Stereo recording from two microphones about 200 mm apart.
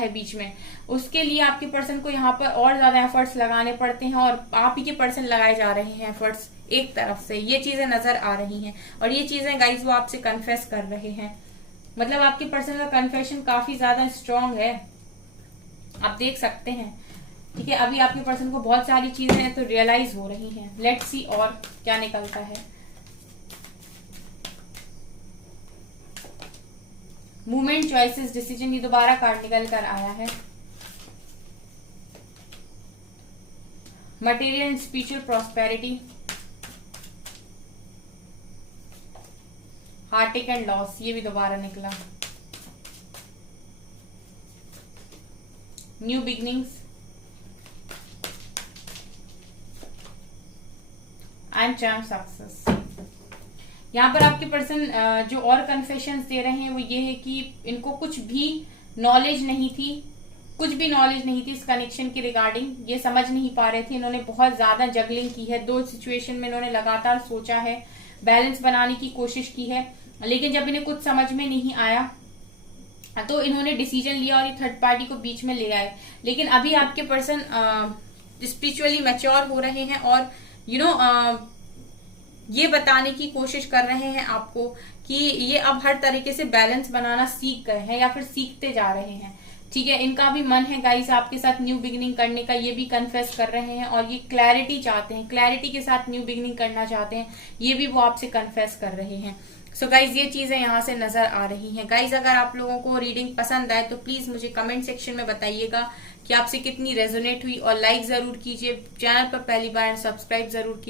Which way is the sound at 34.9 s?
45° left (ahead or behind).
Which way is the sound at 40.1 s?
50° left (ahead or behind).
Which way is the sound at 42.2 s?
30° left (ahead or behind).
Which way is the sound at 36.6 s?
35° left (ahead or behind).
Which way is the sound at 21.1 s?
45° left (ahead or behind).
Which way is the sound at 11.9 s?
50° left (ahead or behind).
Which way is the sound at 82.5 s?
55° left (ahead or behind).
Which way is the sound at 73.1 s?
45° left (ahead or behind).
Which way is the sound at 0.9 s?
50° left (ahead or behind).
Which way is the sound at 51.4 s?
45° left (ahead or behind).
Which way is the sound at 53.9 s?
50° left (ahead or behind).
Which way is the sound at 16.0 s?
50° left (ahead or behind).